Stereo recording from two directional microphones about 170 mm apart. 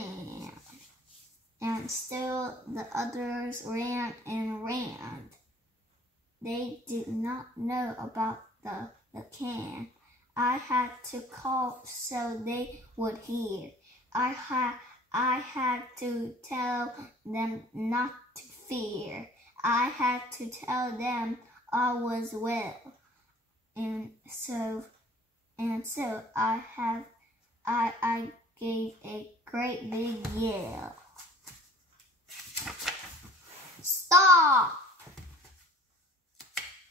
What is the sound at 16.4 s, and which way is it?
A child's voice, 15° right (ahead or behind).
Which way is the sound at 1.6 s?
15° right (ahead or behind).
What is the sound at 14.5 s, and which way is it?
A child's voice, 10° right (ahead or behind).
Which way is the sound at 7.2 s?
15° right (ahead or behind).